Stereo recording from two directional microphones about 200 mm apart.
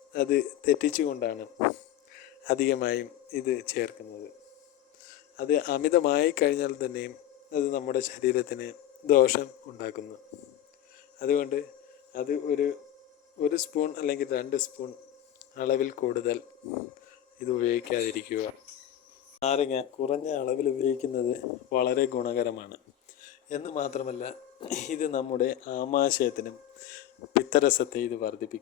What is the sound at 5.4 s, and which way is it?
Speech, 50° left (ahead or behind).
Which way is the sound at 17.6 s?
40° left (ahead or behind).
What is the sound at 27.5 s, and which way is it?
Speech, 50° left (ahead or behind).